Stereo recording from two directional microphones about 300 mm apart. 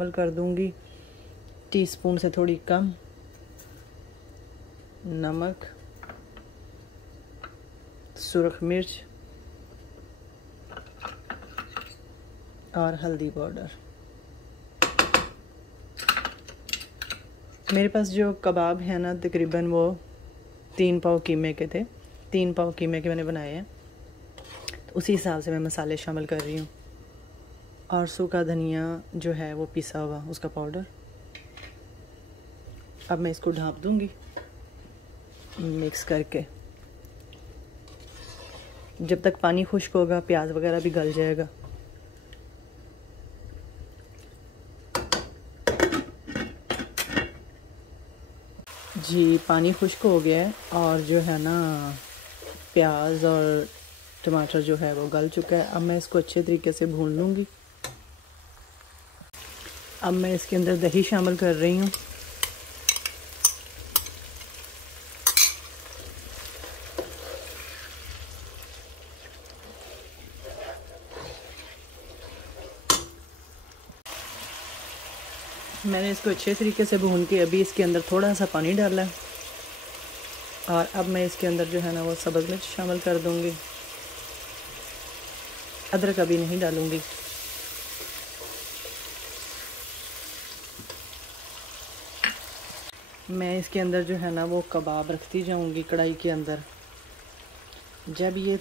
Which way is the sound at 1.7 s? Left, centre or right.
Centre.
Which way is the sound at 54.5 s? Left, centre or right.
Centre.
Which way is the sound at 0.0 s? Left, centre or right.
Centre.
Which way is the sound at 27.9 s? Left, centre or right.
Centre.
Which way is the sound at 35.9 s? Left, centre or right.
Centre.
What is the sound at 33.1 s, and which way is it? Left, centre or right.
Speech, centre.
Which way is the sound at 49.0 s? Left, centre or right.
Centre.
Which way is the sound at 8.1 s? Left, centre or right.
Centre.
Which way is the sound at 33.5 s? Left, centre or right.
Right.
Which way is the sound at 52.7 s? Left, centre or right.
Centre.